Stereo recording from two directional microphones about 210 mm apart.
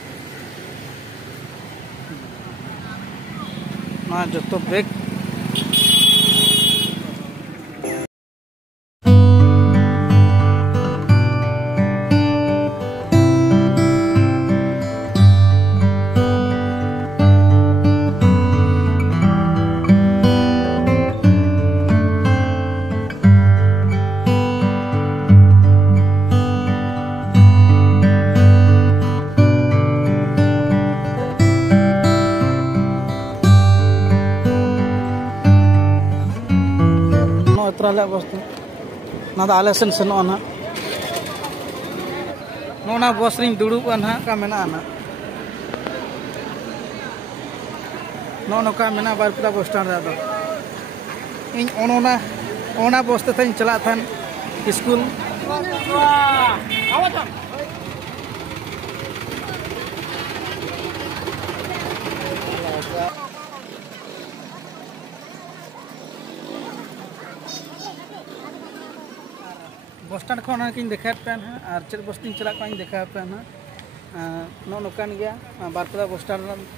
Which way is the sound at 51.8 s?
Centre (ahead or behind).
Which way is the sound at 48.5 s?
15° right (ahead or behind).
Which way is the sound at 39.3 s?
30° right (ahead or behind).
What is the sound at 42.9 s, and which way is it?
Speech, centre (ahead or behind).